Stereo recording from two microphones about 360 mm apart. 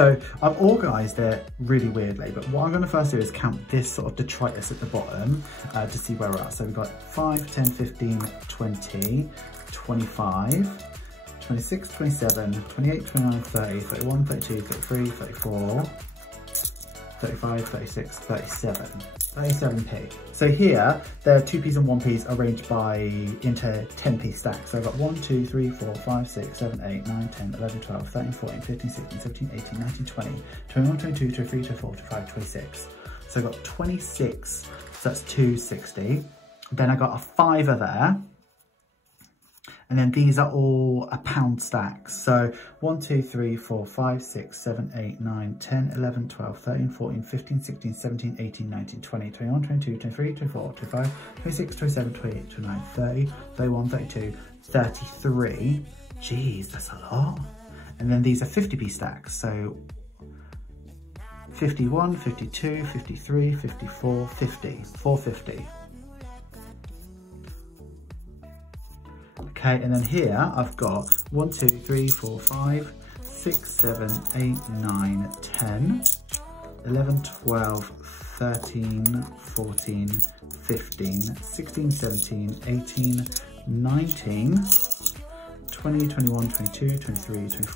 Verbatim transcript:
So I've organised it really weirdly, but what I'm going to first do is count this sort of detritus at the bottom uh, to see where we're at. So we've got five, ten, fifteen, twenty, twenty-five, twenty-six, twenty-seven, twenty-eight, twenty-nine, thirty, thirty-one, thirty-two, thirty-three, thirty-four, thirty-five, thirty-six, thirty-seven. thirty-seven p. So here, there are two p's and one p's arranged by into ten p stacks. So I've got one, two, three, four, five, six, seven, eight, nine, ten, eleven, twelve, thirteen, fourteen, fifteen, sixteen, seventeen, eighteen, nineteen, twenty, twenty-one, twenty-two, twenty-three, twenty-four, twenty-five, twenty-six. So I've got twenty-six, so that's two sixty. Then I got a fiver there. And then these are all a pound stacks. So one, two, three, four, five, six, seven, eight, nine, ten, eleven, twelve, thirteen, fourteen, fifteen, sixteen, seventeen, eighteen, nineteen, twenty, twenty-one, twenty-two, twenty-three, twenty-four, twenty-five, twenty-six, twenty-seven, twenty-eight, twenty-nine, thirty, thirty-one, thirty-two, thirty-three. Geez, that's a lot. And then these are fifty p stacks. So fifty-one, fifty-two, fifty-three, fifty-four, fifty, four fifty. Okay, and then here I've got one, two, three, four, five, six, seven, eight, nine, ten, eleven, twelve, thirteen, fourteen, fifteen, sixteen, seventeen, eighteen, nineteen, twenty, twenty-one, twenty-two, twenty-three, twenty-four,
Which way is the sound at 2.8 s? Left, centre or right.
Centre.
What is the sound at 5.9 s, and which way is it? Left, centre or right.
Speech, centre.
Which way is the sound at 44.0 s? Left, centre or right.
Centre.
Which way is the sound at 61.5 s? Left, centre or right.
Centre.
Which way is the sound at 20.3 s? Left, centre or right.
Centre.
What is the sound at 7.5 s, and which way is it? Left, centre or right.
Speech, centre.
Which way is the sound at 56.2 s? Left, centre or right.
Centre.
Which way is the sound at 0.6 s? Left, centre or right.
Centre.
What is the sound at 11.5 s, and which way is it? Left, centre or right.
Speech, centre.